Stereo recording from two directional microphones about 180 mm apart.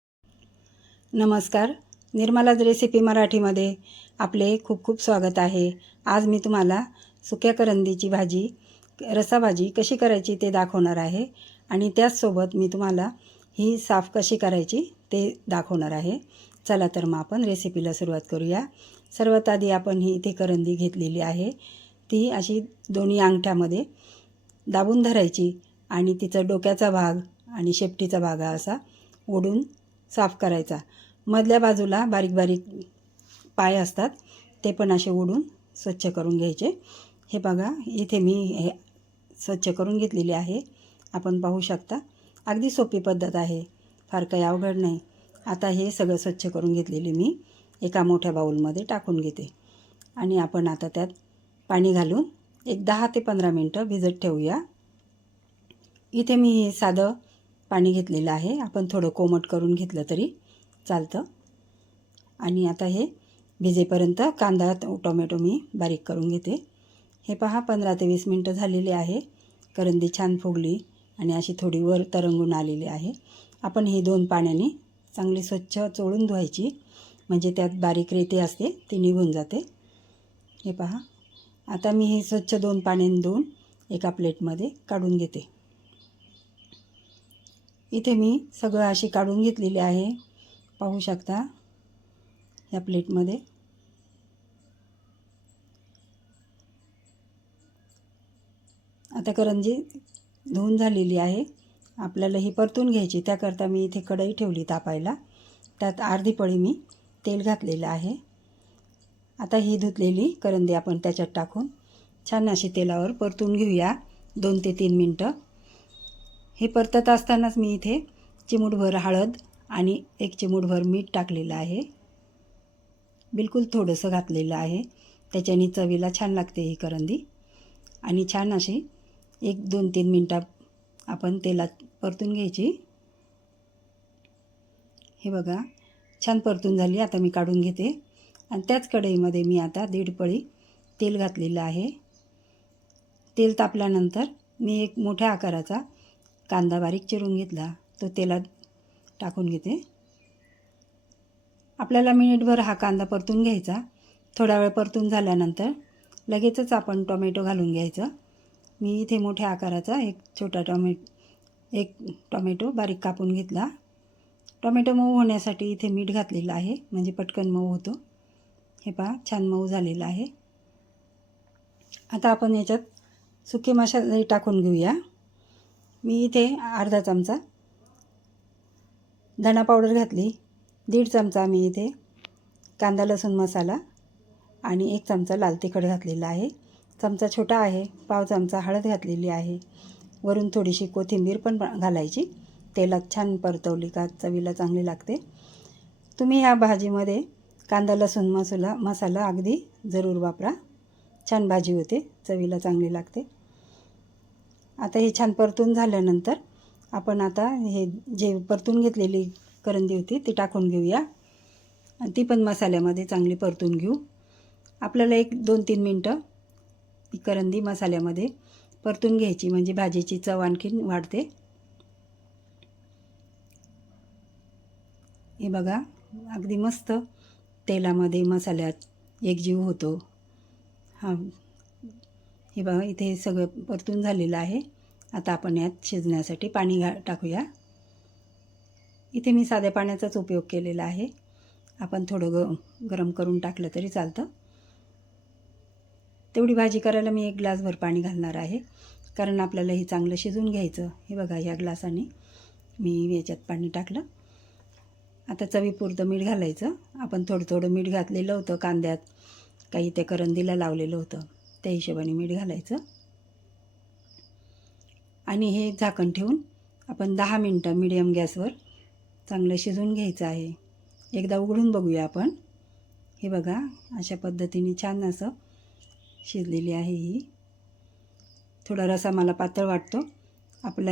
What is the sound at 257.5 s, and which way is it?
Speech, 5° right (ahead or behind).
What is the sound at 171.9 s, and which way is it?
Speech, 15° right (ahead or behind).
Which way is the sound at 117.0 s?
10° right (ahead or behind).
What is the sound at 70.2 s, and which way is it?
Speech, 15° right (ahead or behind).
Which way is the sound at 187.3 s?
10° right (ahead or behind).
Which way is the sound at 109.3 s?
15° right (ahead or behind).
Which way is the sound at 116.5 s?
5° right (ahead or behind).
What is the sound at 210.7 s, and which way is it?
A woman's voice, 10° right (ahead or behind).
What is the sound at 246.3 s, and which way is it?
Speech, 5° right (ahead or behind).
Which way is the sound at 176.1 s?
20° right (ahead or behind).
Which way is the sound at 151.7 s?
15° right (ahead or behind).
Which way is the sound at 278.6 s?
10° right (ahead or behind).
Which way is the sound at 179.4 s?
10° right (ahead or behind).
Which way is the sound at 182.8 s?
10° right (ahead or behind).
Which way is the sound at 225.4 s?
5° right (ahead or behind).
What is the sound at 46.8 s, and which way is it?
Speech, 15° right (ahead or behind).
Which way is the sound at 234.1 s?
5° right (ahead or behind).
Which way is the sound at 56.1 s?
15° right (ahead or behind).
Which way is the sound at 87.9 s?
15° right (ahead or behind).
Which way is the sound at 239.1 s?
10° right (ahead or behind).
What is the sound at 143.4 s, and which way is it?
Speech, 15° right (ahead or behind).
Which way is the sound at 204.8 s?
10° right (ahead or behind).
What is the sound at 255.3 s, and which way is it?
Speech, 5° right (ahead or behind).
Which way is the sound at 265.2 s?
10° right (ahead or behind).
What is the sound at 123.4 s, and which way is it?
A woman's voice, 10° right (ahead or behind).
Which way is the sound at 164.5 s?
10° right (ahead or behind).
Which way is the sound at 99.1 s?
15° right (ahead or behind).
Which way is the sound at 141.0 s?
15° right (ahead or behind).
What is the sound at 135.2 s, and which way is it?
A woman's voice, 10° right (ahead or behind).